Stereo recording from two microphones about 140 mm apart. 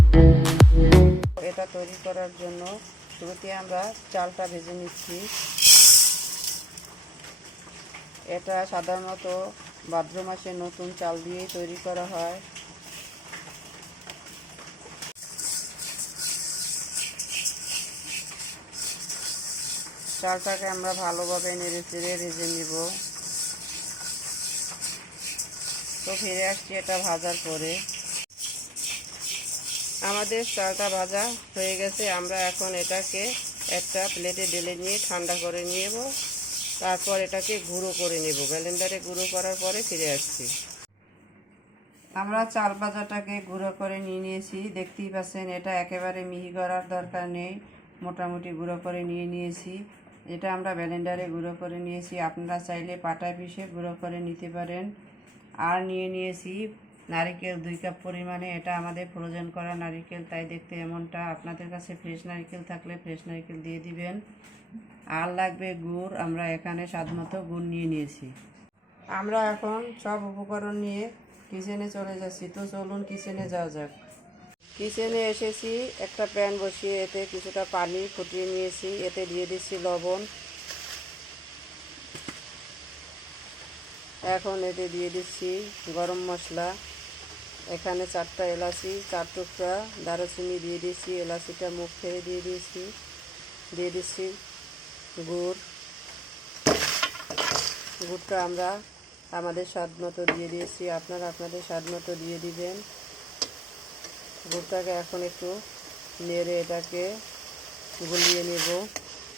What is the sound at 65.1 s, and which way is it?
Speech, centre (ahead or behind).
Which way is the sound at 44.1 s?
Centre (ahead or behind).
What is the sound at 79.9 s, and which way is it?
A woman's voice, 5° left (ahead or behind).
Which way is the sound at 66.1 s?
Centre (ahead or behind).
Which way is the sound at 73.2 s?
5° left (ahead or behind).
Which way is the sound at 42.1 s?
Centre (ahead or behind).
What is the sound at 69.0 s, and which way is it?
A woman's voice, 5° left (ahead or behind).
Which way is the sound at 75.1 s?
15° left (ahead or behind).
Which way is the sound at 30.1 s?
5° left (ahead or behind).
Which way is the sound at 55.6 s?
5° right (ahead or behind).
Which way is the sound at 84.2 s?
20° left (ahead or behind).